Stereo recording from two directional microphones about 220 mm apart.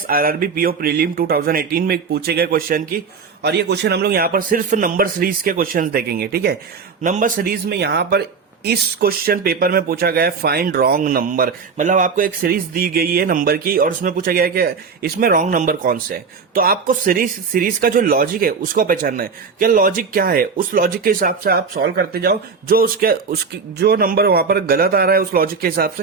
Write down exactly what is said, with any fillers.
RRB PO prelim दो हज़ार अठारह में पूछे गए क्वेश्चन की, और ये क्वेश्चन हम लोग यहाँ पर सिर्फ नंबर सीरीज के क्वेश्चन देखेंगे। ठीक है, नंबर सीरीज में यहाँ पर इस क्वेश्चन पेपर में पूछा गया है फाइंड रॉन्ग नंबर, मतलब आपको एक सीरीज दी गई है नंबर की और उसमें पूछा गया है कि इसमें रॉन्ग नंबर कौन से है। तो आपको सीरीज सीरीज का जो लॉजिक है उसको पहचानना है कि लॉजिक क्या है, उस लॉजिक के हिसाब से आप सॉल्व करते जाओ। जो उसके उसकी जो नंबर वहां पर गलत आ रहा है उस लॉजिक के हिसाब से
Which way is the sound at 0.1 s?
40° right (ahead or behind).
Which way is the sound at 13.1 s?
40° right (ahead or behind).